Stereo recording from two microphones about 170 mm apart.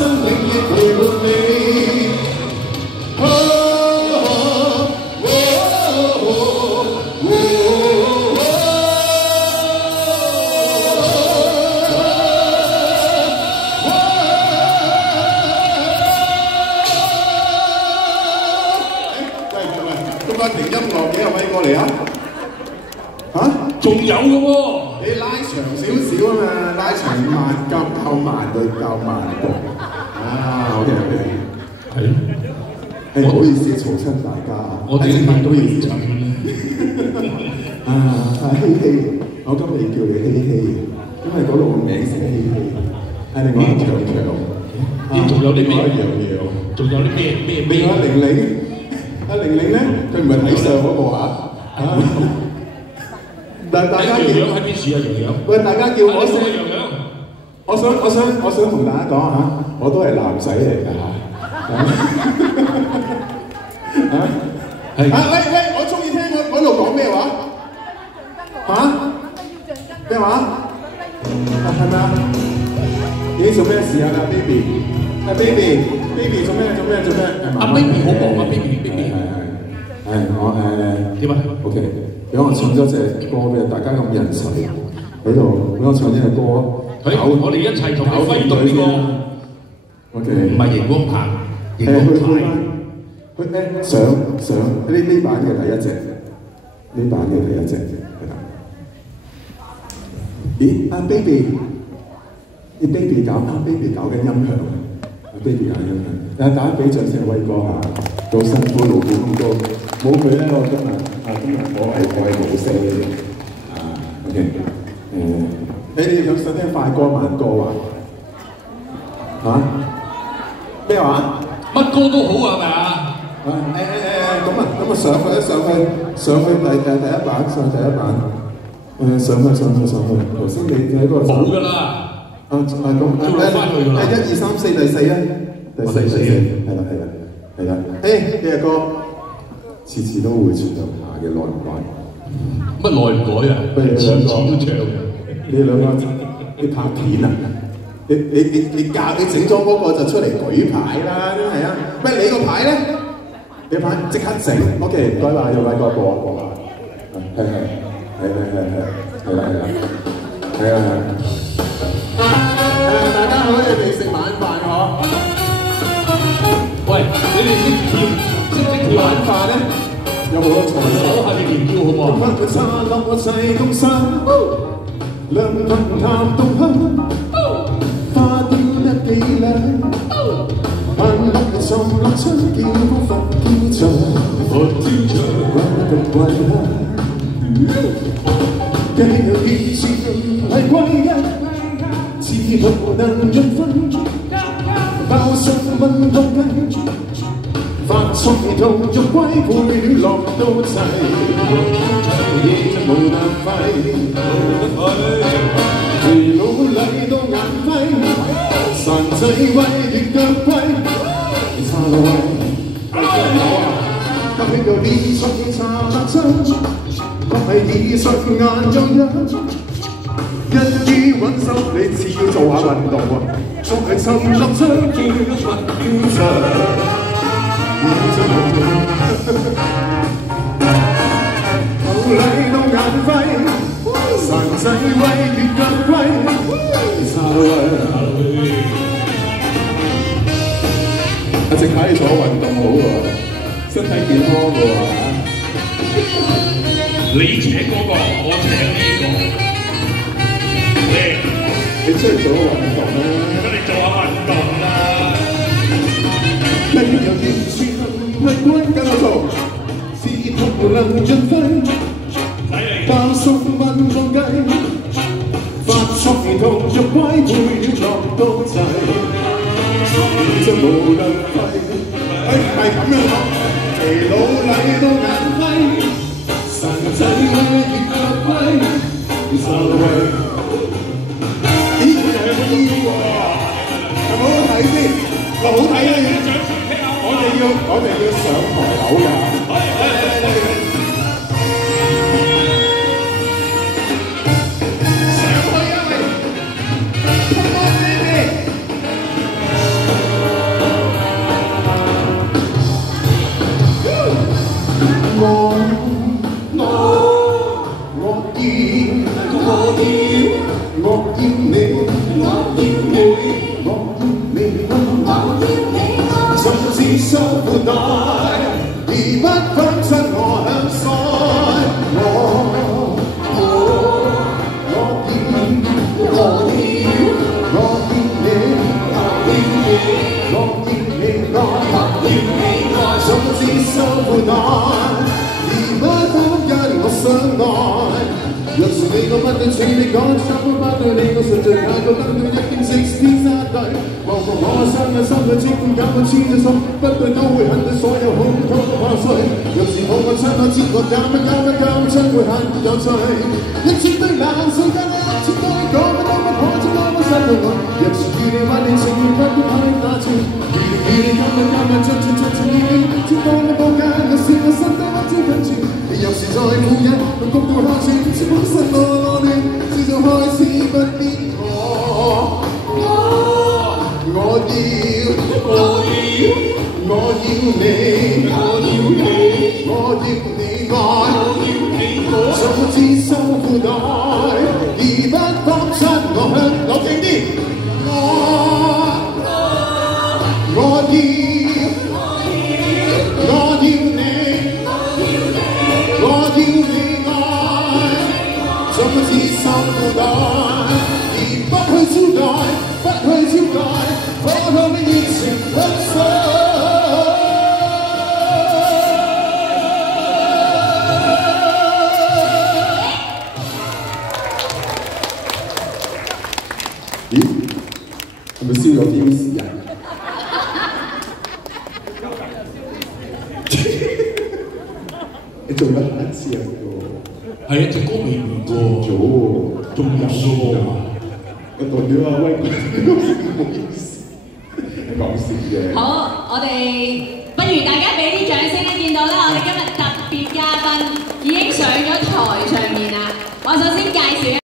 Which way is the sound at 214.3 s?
25° left (ahead or behind).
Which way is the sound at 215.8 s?
25° left (ahead or behind).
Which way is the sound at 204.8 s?
30° left (ahead or behind).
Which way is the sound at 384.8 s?
25° left (ahead or behind).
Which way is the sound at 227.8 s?
15° right (ahead or behind).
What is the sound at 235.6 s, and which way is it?
Music, 15° left (ahead or behind).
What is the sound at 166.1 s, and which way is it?
Music, 30° left (ahead or behind).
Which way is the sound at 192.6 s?
30° left (ahead or behind).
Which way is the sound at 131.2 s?
30° left (ahead or behind).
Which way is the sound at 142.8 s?
25° left (ahead or behind).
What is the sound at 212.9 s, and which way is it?
Music, 30° left (ahead or behind).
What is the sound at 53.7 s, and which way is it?
A man's voice, 30° left (ahead or behind).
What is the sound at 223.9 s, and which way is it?
Speech, 5° right (ahead or behind).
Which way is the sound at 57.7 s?
30° left (ahead or behind).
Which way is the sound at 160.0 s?
30° left (ahead or behind).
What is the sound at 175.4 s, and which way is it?
Music, 30° left (ahead or behind).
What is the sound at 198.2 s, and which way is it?
Music, 30° left (ahead or behind).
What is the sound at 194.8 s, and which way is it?
Music, 30° left (ahead or behind).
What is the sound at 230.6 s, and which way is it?
Music, 15° right (ahead or behind).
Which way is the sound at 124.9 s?
25° left (ahead or behind).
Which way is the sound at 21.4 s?
30° left (ahead or behind).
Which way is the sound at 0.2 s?
30° left (ahead or behind).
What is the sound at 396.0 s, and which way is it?
Music, 25° left (ahead or behind).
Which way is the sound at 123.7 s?
30° left (ahead or behind).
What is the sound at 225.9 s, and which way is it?
Music, 10° right (ahead or behind).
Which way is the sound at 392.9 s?
25° left (ahead or behind).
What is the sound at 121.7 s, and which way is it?
A man's voice, 30° left (ahead or behind).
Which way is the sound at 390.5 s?
25° left (ahead or behind).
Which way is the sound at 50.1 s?
30° left (ahead or behind).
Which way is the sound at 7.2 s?
30° left (ahead or behind).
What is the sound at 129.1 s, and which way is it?
A man's voice, 25° left (ahead or behind).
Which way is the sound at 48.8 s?
25° left (ahead or behind).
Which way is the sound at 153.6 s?
25° left (ahead or behind).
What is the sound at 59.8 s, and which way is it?
A man's voice, 30° left (ahead or behind).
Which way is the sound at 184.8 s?
25° left (ahead or behind).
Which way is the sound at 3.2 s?
30° left (ahead or behind).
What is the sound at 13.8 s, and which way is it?
Music, 25° left (ahead or behind).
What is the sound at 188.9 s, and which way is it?
Music, 30° left (ahead or behind).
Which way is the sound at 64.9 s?
30° left (ahead or behind).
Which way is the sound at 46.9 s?
30° left (ahead or behind).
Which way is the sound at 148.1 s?
25° left (ahead or behind).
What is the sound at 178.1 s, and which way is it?
Music, 30° left (ahead or behind).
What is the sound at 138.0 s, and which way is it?
A man's voice, 25° left (ahead or behind).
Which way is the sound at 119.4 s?
30° left (ahead or behind).